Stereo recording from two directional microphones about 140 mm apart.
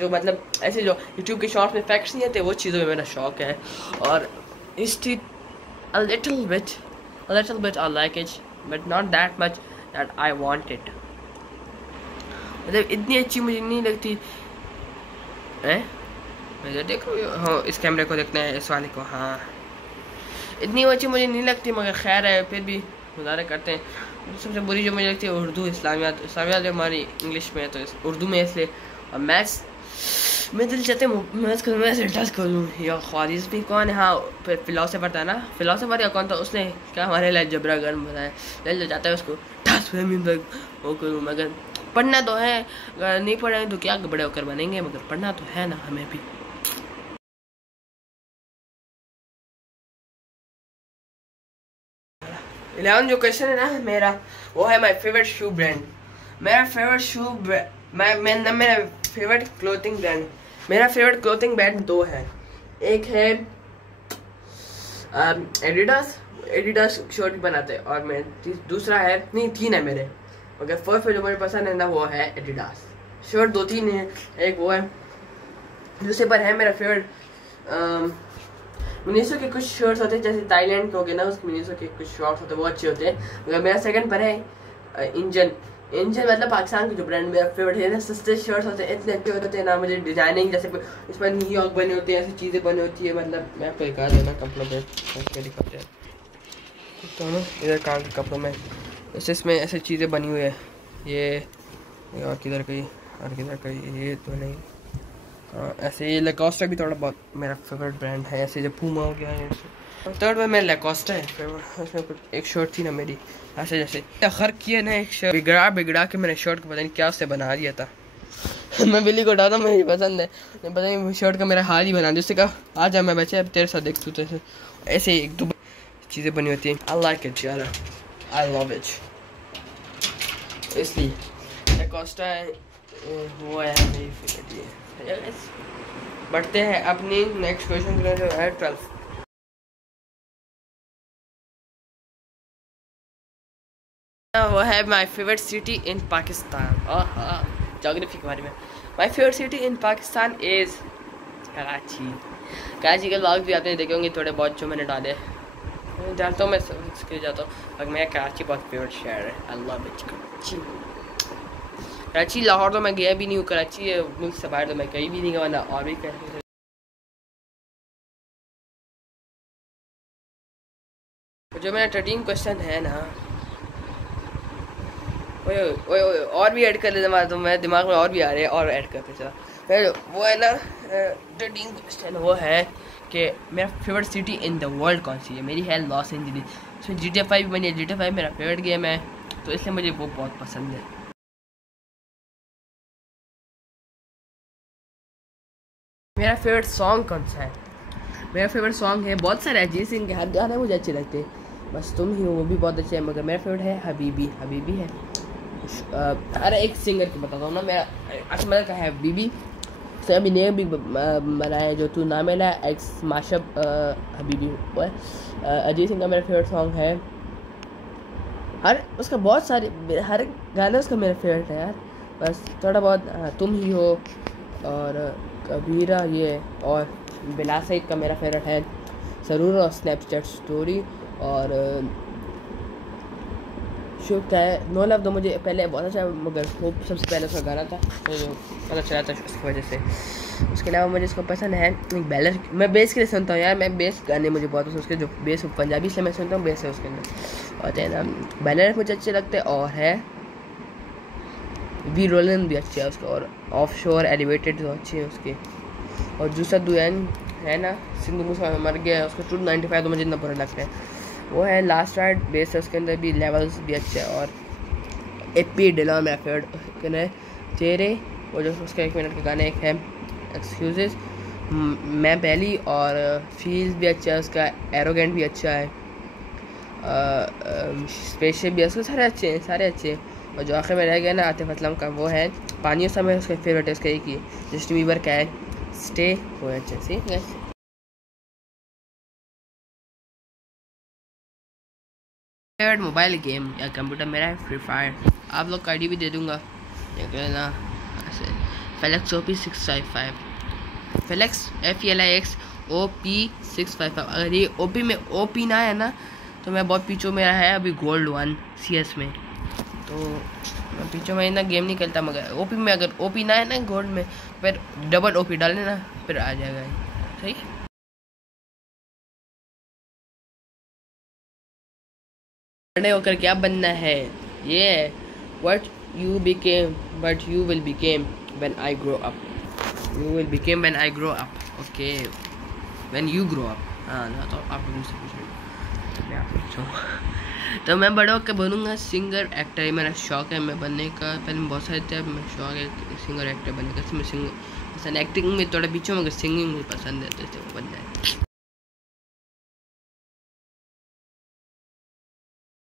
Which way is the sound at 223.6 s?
35° left (ahead or behind).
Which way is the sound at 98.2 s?
10° left (ahead or behind).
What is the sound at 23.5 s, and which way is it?
Speech, 10° left (ahead or behind).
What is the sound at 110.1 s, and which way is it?
Speech, 5° left (ahead or behind).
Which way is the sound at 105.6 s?
15° left (ahead or behind).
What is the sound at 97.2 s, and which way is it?
Speech, 5° right (ahead or behind).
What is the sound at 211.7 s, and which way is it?
A woman's voice, 30° left (ahead or behind).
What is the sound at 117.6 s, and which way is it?
Speech, 20° left (ahead or behind).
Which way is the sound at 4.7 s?
Centre (ahead or behind).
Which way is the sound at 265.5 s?
30° right (ahead or behind).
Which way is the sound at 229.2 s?
30° left (ahead or behind).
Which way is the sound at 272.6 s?
30° right (ahead or behind).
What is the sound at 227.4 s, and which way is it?
Speech, 15° left (ahead or behind).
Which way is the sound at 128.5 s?
15° left (ahead or behind).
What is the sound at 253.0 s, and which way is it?
Speech, 10° left (ahead or behind).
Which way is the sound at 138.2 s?
10° left (ahead or behind).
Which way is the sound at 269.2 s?
Centre (ahead or behind).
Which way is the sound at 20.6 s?
10° left (ahead or behind).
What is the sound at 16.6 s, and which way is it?
Speech, 5° left (ahead or behind).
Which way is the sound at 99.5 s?
Centre (ahead or behind).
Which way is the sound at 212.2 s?
40° left (ahead or behind).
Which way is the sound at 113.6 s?
Centre (ahead or behind).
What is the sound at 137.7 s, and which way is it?
Speech, 20° left (ahead or behind).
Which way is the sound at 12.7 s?
10° left (ahead or behind).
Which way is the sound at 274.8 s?
Centre (ahead or behind).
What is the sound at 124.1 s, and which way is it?
Speech, 50° left (ahead or behind).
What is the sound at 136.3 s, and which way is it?
Speech, 5° left (ahead or behind).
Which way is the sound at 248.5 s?
5° left (ahead or behind).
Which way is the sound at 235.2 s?
30° left (ahead or behind).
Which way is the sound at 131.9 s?
5° left (ahead or behind).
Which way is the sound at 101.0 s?
Centre (ahead or behind).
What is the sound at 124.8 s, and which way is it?
A woman's voice, 10° left (ahead or behind).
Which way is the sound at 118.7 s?
45° left (ahead or behind).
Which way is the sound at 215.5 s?
45° left (ahead or behind).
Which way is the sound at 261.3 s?
15° left (ahead or behind).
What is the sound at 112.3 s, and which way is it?
Speech, 20° left (ahead or behind).